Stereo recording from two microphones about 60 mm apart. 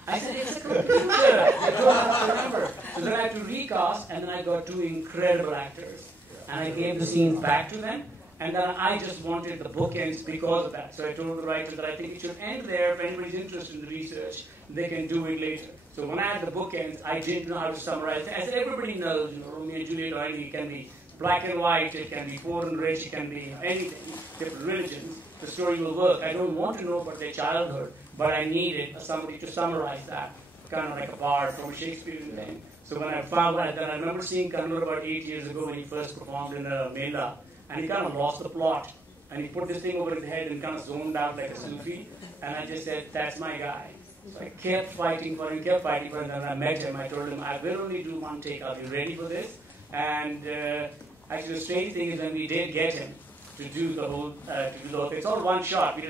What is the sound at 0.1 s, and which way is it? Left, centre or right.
Speech, right.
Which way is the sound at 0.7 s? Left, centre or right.
Right.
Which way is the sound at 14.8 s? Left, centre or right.
Right.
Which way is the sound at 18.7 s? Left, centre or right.
Right.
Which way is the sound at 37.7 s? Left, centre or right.
Right.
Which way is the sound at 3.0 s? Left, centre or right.
Right.